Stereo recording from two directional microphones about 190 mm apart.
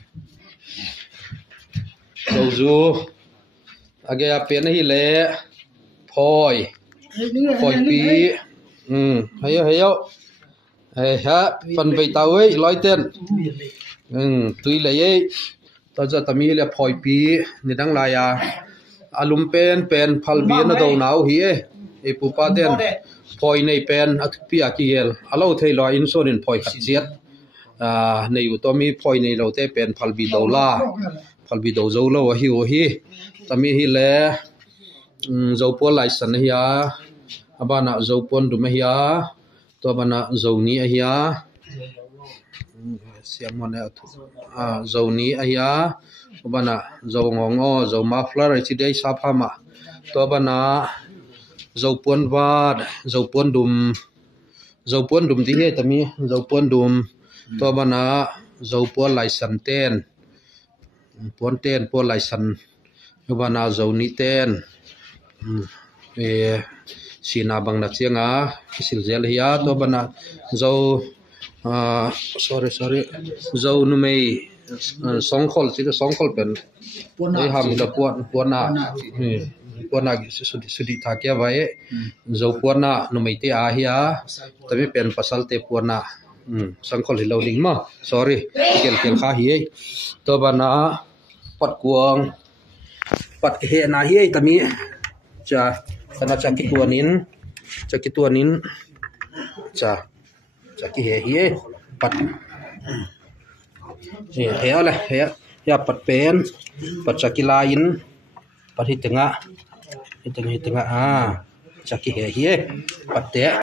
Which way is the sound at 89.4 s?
90° right.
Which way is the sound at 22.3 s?
Centre (ahead or behind).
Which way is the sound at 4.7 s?
Centre (ahead or behind).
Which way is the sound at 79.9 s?
Centre (ahead or behind).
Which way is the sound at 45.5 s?
Centre (ahead or behind).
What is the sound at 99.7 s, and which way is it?
Speech, 20° left (ahead or behind).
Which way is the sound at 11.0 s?
20° right (ahead or behind).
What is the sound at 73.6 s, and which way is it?
Speech, centre (ahead or behind).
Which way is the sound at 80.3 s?
25° right (ahead or behind).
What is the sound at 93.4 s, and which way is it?
Speech, 15° left (ahead or behind).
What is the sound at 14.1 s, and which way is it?
Speech, 25° right (ahead or behind).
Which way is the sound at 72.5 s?
25° right (ahead or behind).